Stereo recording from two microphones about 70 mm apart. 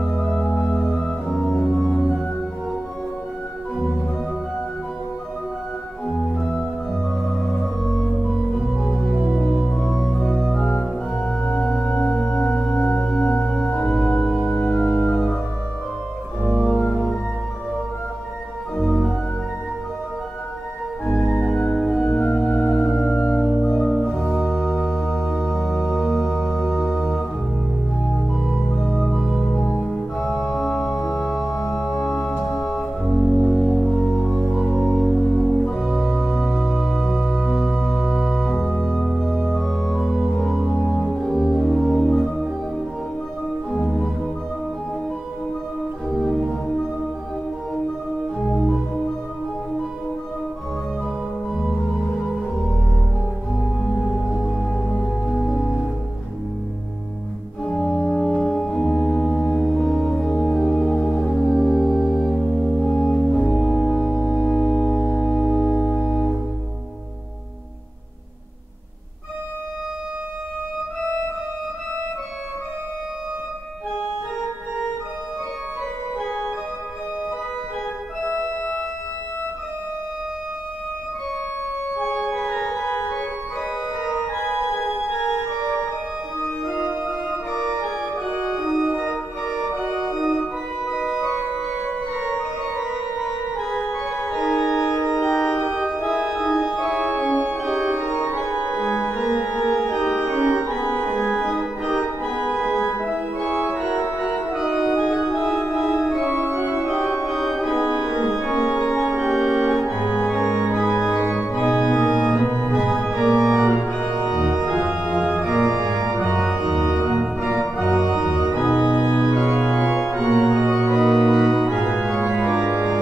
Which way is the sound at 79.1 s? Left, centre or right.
Left.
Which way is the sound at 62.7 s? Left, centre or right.
Centre.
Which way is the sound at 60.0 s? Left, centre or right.
Centre.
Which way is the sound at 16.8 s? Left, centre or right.
Centre.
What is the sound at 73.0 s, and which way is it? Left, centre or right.
Music, centre.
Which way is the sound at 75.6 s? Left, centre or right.
Centre.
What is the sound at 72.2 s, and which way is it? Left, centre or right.
Organ, centre.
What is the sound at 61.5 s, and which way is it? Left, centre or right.
Music, centre.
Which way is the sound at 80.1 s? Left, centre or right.
Centre.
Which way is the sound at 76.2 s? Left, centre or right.
Centre.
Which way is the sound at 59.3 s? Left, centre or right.
Centre.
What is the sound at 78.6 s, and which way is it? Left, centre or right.
Music, centre.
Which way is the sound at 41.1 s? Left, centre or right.
Centre.